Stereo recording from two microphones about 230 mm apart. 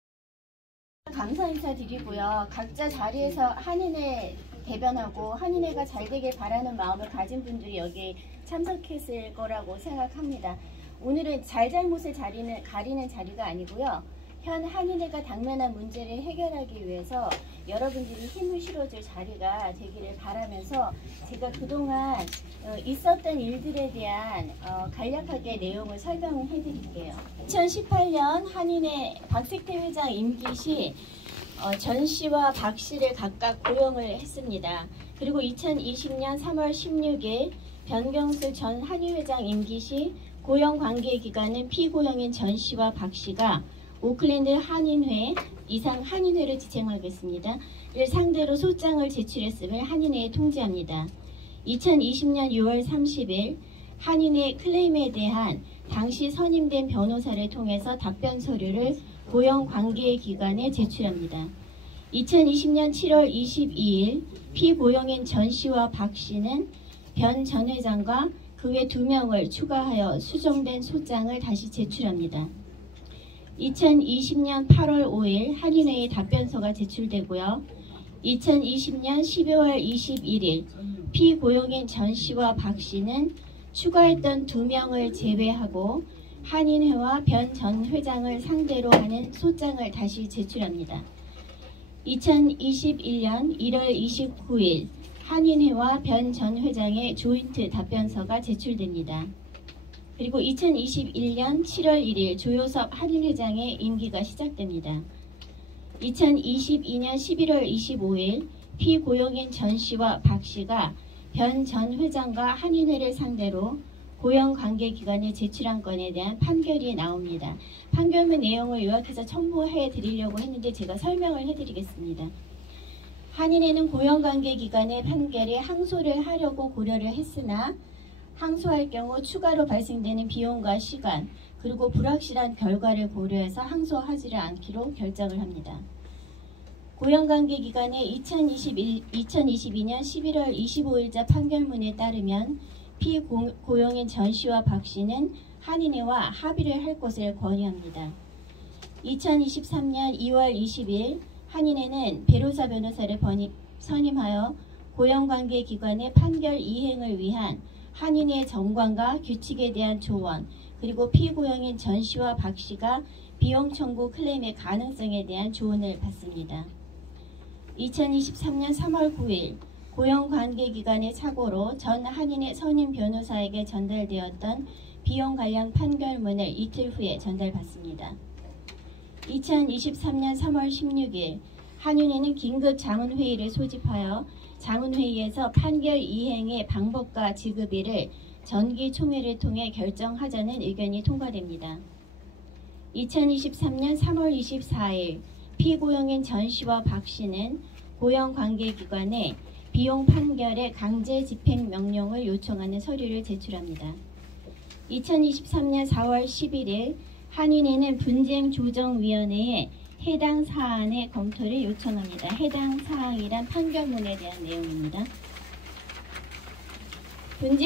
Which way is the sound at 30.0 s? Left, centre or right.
Right.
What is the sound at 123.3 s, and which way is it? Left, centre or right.
A woman's voice, right.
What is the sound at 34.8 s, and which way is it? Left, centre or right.
A woman's voice, right.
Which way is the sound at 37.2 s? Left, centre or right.
Right.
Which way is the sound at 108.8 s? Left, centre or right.
Right.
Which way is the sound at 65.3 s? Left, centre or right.
Right.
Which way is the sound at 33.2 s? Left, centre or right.
Right.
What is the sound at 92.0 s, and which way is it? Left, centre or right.
A woman's voice, right.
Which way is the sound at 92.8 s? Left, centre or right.
Right.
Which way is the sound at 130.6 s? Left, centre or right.
Right.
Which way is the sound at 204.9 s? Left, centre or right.
Right.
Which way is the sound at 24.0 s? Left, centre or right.
Centre.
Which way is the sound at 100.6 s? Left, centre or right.
Right.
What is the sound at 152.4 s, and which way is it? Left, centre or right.
A woman's voice, right.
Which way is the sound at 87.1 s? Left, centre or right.
Right.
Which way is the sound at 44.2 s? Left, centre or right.
Right.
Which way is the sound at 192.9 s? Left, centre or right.
Right.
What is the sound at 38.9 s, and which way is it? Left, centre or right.
A woman's voice, centre.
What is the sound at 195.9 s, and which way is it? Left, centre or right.
Speech, right.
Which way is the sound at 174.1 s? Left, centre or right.
Right.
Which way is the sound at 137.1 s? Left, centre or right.
Right.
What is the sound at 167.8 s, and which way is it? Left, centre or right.
A woman's voice, right.